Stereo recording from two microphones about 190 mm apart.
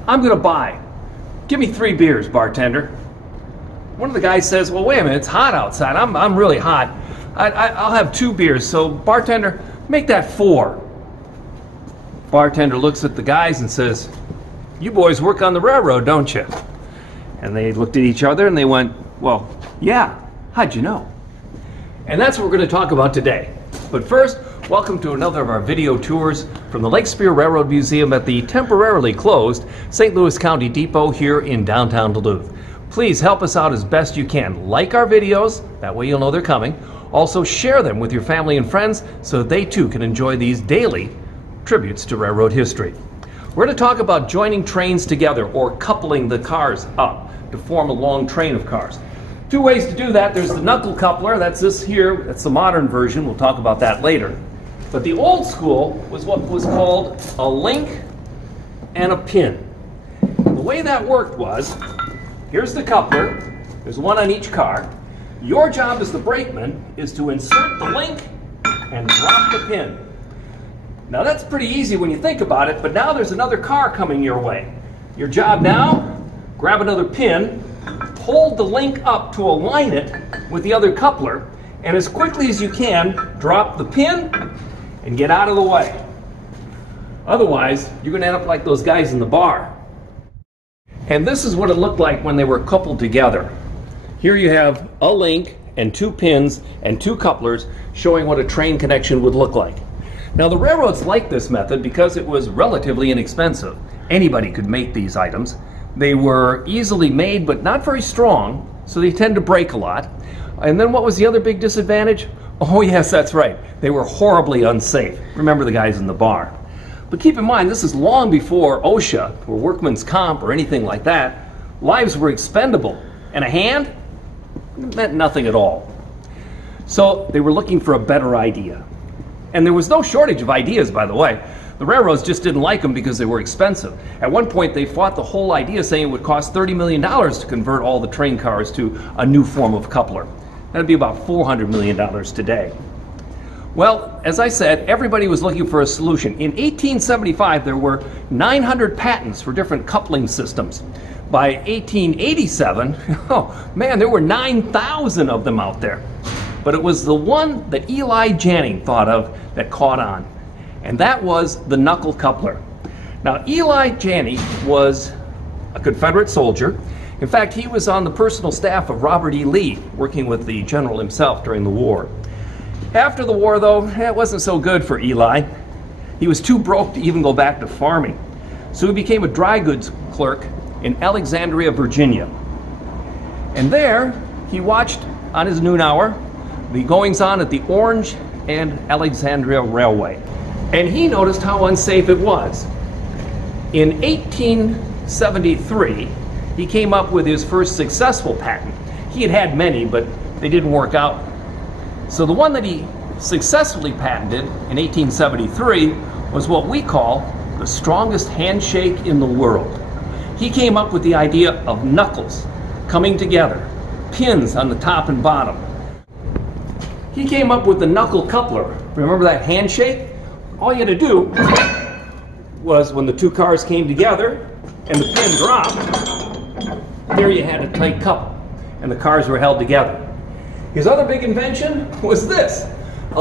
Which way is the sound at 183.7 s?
15° right (ahead or behind).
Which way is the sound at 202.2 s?
5° right (ahead or behind).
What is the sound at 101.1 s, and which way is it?
A man's voice, 5° left (ahead or behind).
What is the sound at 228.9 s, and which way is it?
Speech, 10° right (ahead or behind).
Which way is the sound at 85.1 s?
5° right (ahead or behind).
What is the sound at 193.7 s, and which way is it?
Speech, 5° right (ahead or behind).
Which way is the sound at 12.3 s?
5° right (ahead or behind).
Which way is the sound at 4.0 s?
5° right (ahead or behind).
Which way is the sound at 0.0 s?
5° right (ahead or behind).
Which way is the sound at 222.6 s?
20° right (ahead or behind).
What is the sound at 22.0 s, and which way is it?
A man's voice, centre (ahead or behind).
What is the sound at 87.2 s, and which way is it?
A man's voice, 5° right (ahead or behind).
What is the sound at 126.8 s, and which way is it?
A man's voice, 5° right (ahead or behind).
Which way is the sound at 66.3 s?
10° right (ahead or behind).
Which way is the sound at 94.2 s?
60° left (ahead or behind).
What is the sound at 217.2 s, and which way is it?
A man's voice, centre (ahead or behind).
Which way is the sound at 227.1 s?
25° right (ahead or behind).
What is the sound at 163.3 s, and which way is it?
Speech, 5° right (ahead or behind).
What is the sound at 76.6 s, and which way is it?
A man's voice, 5° right (ahead or behind).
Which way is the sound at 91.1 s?
Centre (ahead or behind).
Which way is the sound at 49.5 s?
5° left (ahead or behind).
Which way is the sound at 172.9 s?
5° right (ahead or behind).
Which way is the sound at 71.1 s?
10° right (ahead or behind).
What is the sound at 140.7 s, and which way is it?
A man's voice, 5° right (ahead or behind).